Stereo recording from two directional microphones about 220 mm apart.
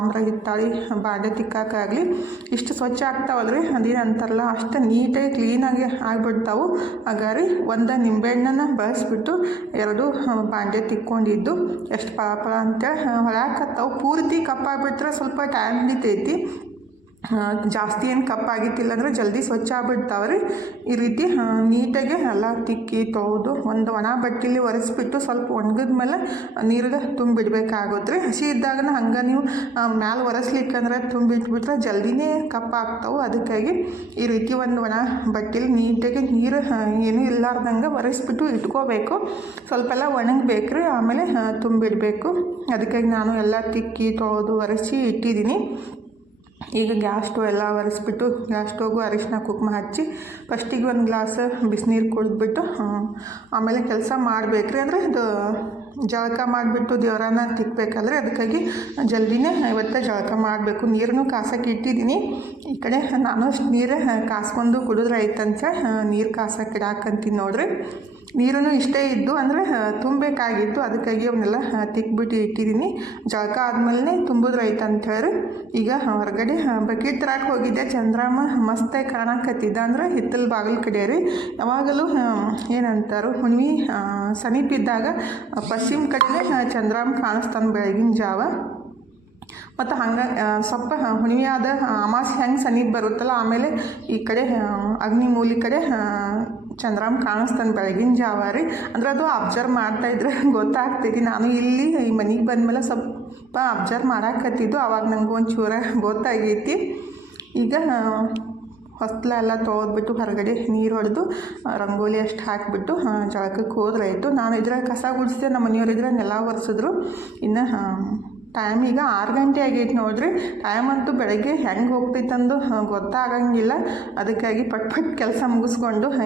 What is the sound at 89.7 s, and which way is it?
A woman's voice, 10° right (ahead or behind).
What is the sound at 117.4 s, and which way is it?
A woman's voice, 20° right (ahead or behind).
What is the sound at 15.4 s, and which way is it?
A woman's voice, 15° right (ahead or behind).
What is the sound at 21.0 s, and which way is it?
A woman's voice, 15° right (ahead or behind).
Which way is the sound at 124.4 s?
15° right (ahead or behind).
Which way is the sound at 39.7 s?
10° right (ahead or behind).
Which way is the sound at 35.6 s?
15° right (ahead or behind).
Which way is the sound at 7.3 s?
20° right (ahead or behind).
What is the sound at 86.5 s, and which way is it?
A woman's voice, 10° right (ahead or behind).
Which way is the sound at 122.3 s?
10° right (ahead or behind).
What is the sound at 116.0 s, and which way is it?
A woman's voice, 15° right (ahead or behind).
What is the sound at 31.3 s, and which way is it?
A woman's voice, 15° right (ahead or behind).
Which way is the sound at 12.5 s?
15° right (ahead or behind).